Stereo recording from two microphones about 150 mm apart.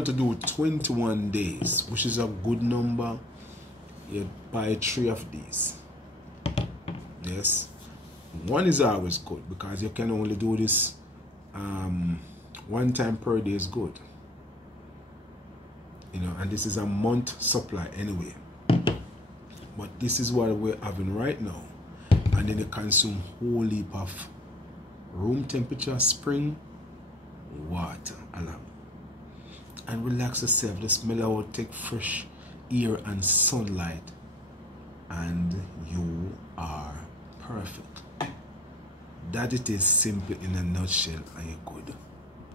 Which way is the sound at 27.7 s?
10° right (ahead or behind).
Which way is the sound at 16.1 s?
10° right (ahead or behind).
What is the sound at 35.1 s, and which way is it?
Speech, 10° right (ahead or behind).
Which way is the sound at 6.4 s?
40° left (ahead or behind).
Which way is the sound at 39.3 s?
10° right (ahead or behind).